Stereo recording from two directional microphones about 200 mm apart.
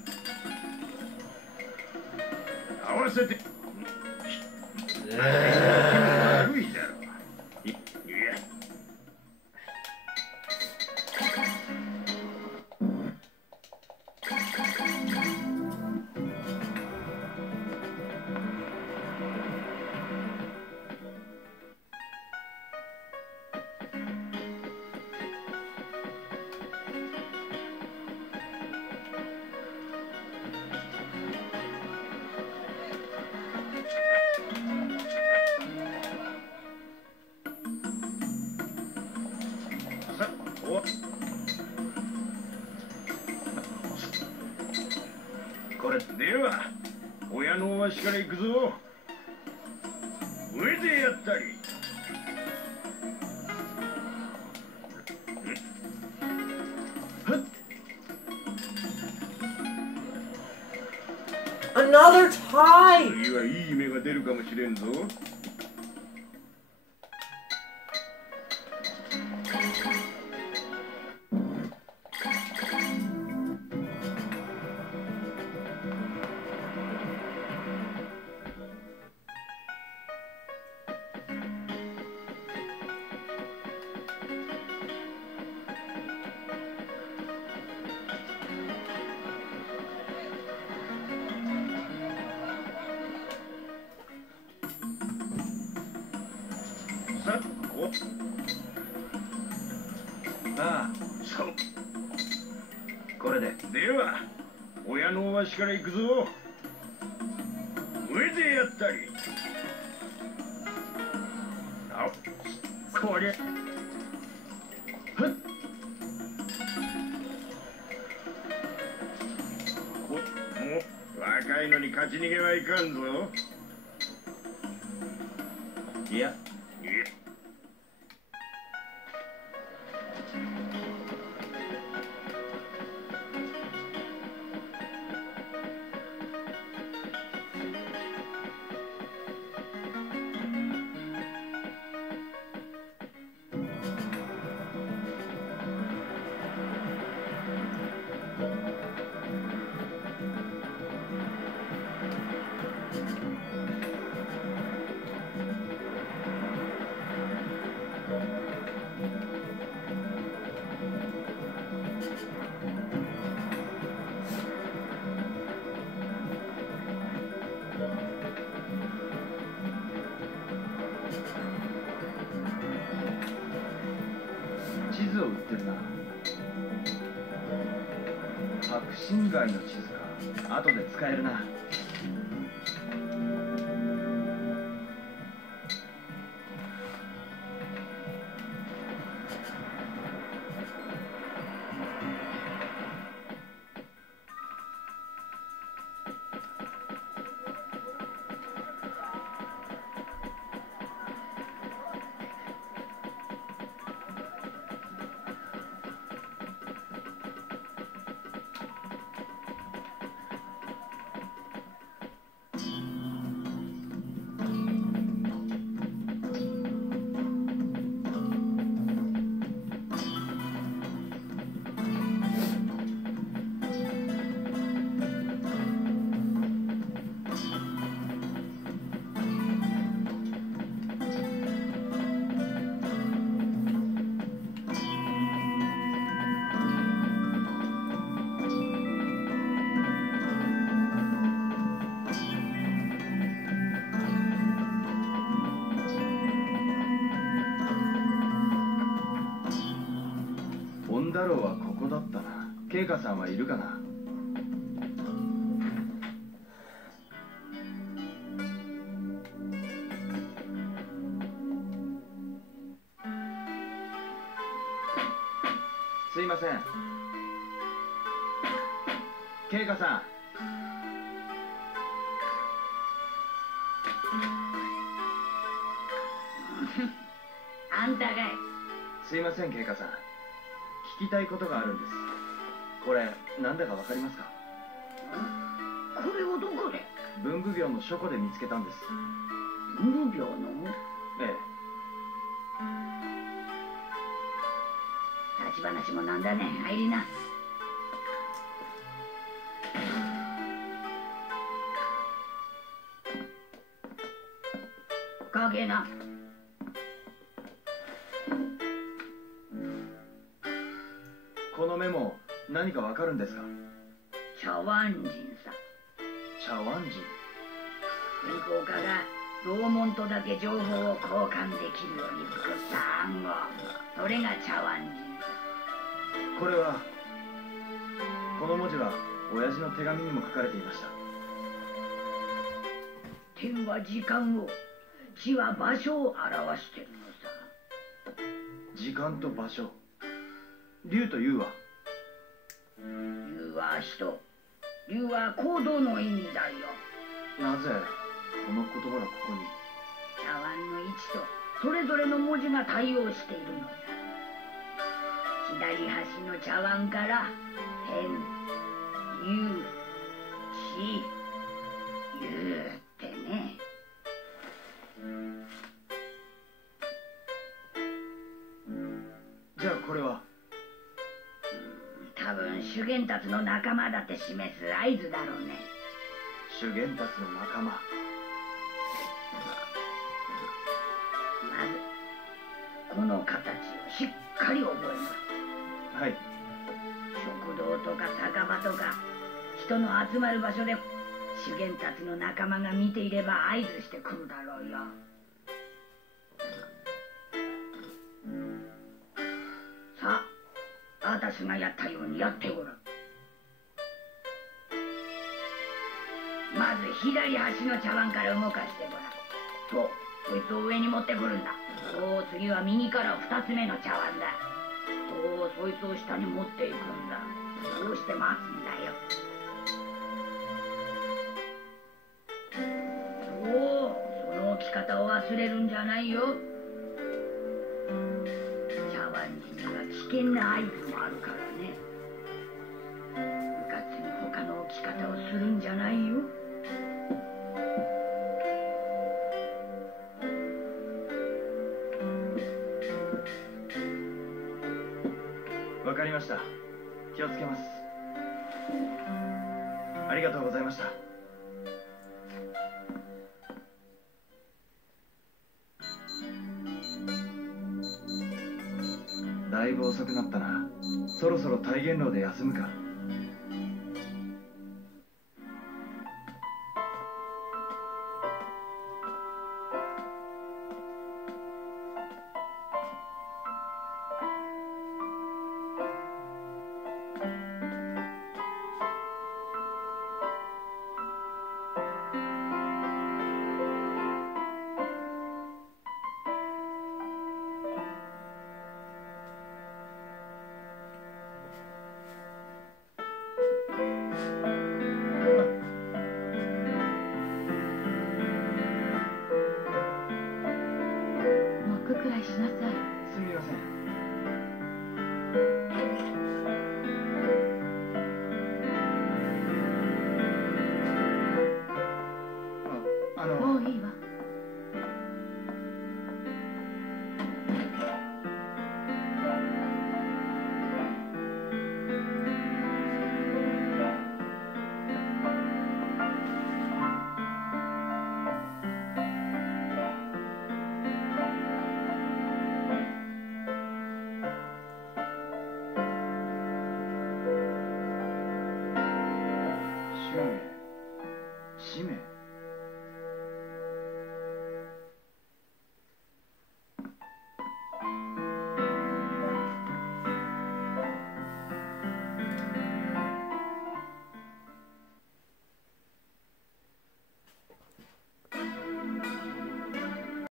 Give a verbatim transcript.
合わせて。悪いだろ。いや。これでは親のわしから行くぞ。上でやったり。Another tie. 次はいい目が出るかもしれんぞ。ああ、そう。これで。では、親のわしから行くぞ。上でやったり。あ、これ。はっ。こ、もう、若いのに勝ち逃げはいかんぞ。いや。地図を売ってるな。白心街の地図か。後で使えるな。太郎はここだったな。慶香さんはいるかな。すいません。慶香さん。あんたがい。すいません、慶香さん。 聞きたいことがあるんです。これなんだかわかりますか？これをどこで？文具病の書庫で見つけたんです。文具病の？ええ。立ち話もなんだね。入りな。影な。このメモ何かわかるんですか？茶碗人さ。茶碗人。原稿家が同門とだけ情報を交換できるように作った暗号。それが茶碗人さ。これはこの文字は親父の手紙にも書かれていました。天は時間を、地は場所を表してるのさ。時間と場所。龍と龍は？龍は人、龍は行動の意味だよ。なぜこの言葉がここに？茶碗の位置とそれぞれの文字が対応しているのさ。左端の茶碗から天、龍、地、龍ってね。じゃあこれは？多分修験達の仲間だって示す合図だろうね。修験達の仲間。まずこの形をしっかり覚えな。はい。食堂とか酒場とか人の集まる場所で修験達の仲間が見ていれば合図してくるだろうよ。さあ、私がやったようにやってごらん。まず左端の茶碗から動かしてごらん。そう、こいつを上に持ってくるんだ。そう、次は右から二つ目の茶碗だ。そう、そいつを下に持っていくんだ。そうして待つんだよ。そう、その置き方を忘れるんじゃないよ。茶碗人には危険な合図もあるからね。うかつに他の置き方をするんじゃないよ。わかりました。気をつけます。ありがとうございました。だいぶ遅くなったな。そろそろ体現楼で休むか。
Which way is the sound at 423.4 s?
15° left (ahead or behind).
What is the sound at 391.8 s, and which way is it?
Speech, 20° left (ahead or behind).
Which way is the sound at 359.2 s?
20° left (ahead or behind).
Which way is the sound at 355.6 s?
15° left (ahead or behind).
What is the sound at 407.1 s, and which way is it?
Speech, 10° left (ahead or behind).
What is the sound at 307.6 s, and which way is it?
Music, 15° left (ahead or behind).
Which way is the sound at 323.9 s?
15° left (ahead or behind).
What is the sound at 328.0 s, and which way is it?
Speech, 20° left (ahead or behind).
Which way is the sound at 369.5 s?
15° left (ahead or behind).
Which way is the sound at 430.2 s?
15° left (ahead or behind).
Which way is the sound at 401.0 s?
15° left (ahead or behind).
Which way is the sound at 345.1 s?
15° left (ahead or behind).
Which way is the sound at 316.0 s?
15° left (ahead or behind).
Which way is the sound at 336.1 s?
15° left (ahead or behind).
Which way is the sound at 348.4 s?
15° left (ahead or behind).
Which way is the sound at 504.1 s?
20° left (ahead or behind).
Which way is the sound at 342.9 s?
20° left (ahead or behind).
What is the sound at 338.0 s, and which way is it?
Music, 15° left (ahead or behind).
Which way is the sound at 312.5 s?
20° left (ahead or behind).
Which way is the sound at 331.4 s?
15° left (ahead or behind).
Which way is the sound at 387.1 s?
15° left (ahead or behind).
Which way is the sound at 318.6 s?
15° left (ahead or behind).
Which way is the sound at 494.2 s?
20° left (ahead or behind).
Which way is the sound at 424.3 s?
15° left (ahead or behind).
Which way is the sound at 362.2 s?
15° left (ahead or behind).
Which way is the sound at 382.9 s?
20° left (ahead or behind).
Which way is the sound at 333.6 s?
15° left (ahead or behind).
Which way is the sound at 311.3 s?
20° left (ahead or behind).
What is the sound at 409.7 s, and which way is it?
Speech, 15° left (ahead or behind).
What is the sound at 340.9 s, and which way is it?
Speech, 15° left (ahead or behind).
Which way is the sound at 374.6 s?
15° left (ahead or behind).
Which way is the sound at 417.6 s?
15° left (ahead or behind).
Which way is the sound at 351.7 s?
15° left (ahead or behind).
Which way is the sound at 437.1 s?
15° left (ahead or behind).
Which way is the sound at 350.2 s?
15° left (ahead or behind).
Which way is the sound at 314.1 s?
15° left (ahead or behind).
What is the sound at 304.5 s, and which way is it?
Music, 20° left (ahead or behind).